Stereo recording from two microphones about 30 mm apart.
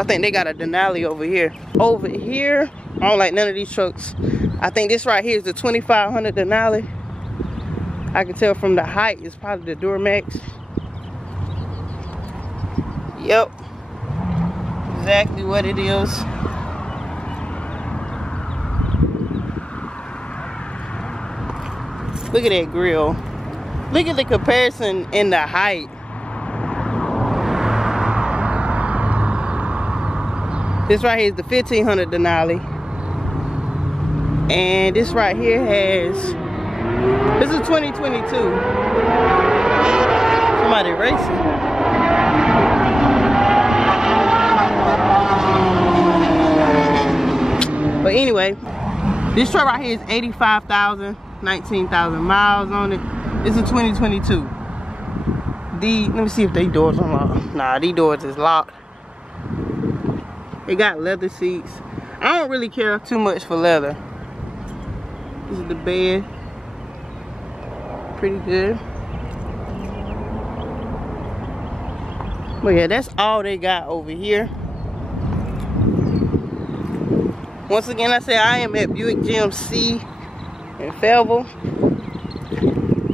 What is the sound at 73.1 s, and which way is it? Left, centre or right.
Speech, centre.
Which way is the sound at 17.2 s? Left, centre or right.
Left.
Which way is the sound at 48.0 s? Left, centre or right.
Left.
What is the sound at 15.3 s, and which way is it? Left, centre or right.
Speech, centre.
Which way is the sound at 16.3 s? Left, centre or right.
Left.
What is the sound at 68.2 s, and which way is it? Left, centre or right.
Speech, centre.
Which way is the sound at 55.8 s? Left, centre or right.
Left.